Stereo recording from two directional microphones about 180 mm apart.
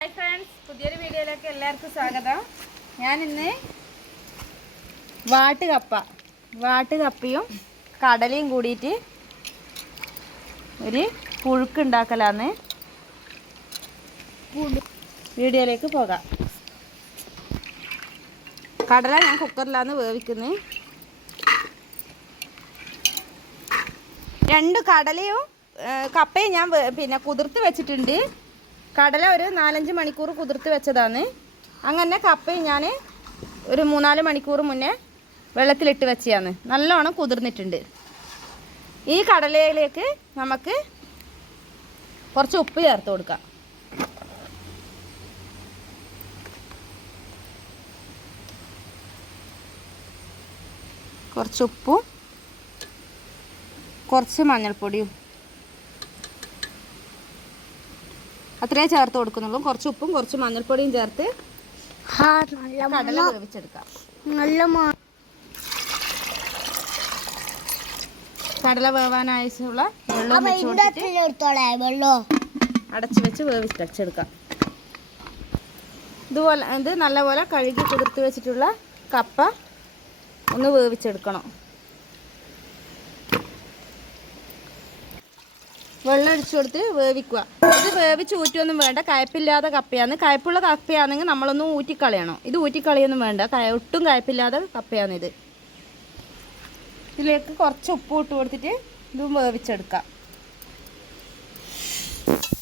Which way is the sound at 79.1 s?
5° left (ahead or behind).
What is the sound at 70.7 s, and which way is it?
A child's voice, 45° right (ahead or behind).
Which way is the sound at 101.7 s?
50° left (ahead or behind).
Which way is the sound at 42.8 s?
20° right (ahead or behind).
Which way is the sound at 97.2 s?
20° right (ahead or behind).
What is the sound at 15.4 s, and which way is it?
Speech, 25° left (ahead or behind).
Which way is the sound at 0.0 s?
15° left (ahead or behind).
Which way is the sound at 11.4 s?
10° right (ahead or behind).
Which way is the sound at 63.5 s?
20° right (ahead or behind).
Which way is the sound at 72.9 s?
20° left (ahead or behind).